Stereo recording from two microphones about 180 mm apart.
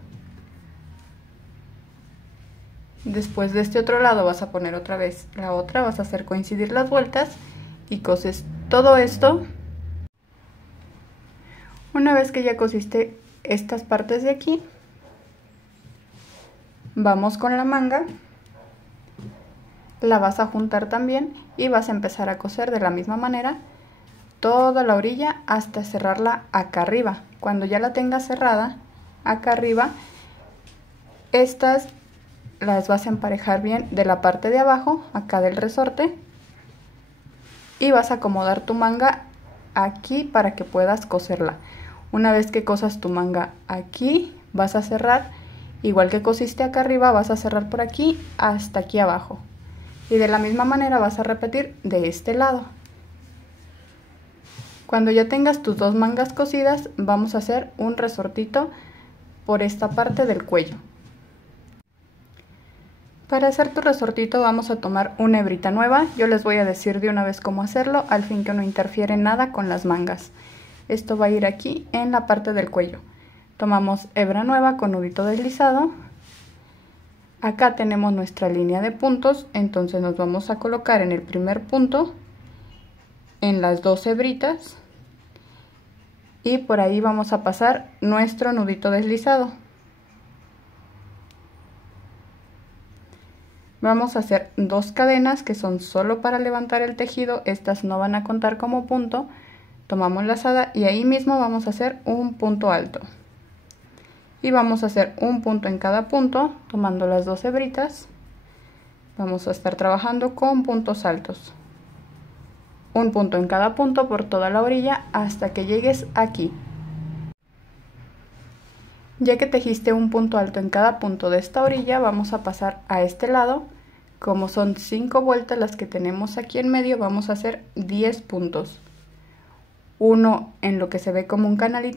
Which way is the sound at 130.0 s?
15° left (ahead or behind).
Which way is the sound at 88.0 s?
15° left (ahead or behind).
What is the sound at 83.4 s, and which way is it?
A woman's voice, 20° left (ahead or behind).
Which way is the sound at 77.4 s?
15° left (ahead or behind).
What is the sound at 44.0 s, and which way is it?
A woman's voice, 20° left (ahead or behind).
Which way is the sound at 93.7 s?
15° left (ahead or behind).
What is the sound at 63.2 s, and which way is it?
A woman's voice, 20° left (ahead or behind).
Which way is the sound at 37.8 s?
20° left (ahead or behind).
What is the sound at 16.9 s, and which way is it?
Speech, 20° left (ahead or behind).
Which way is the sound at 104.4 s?
15° left (ahead or behind).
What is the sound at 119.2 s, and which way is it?
Speech, 15° left (ahead or behind).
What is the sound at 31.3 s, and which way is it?
A woman's voice, 20° left (ahead or behind).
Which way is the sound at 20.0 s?
20° left (ahead or behind).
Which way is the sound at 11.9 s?
10° left (ahead or behind).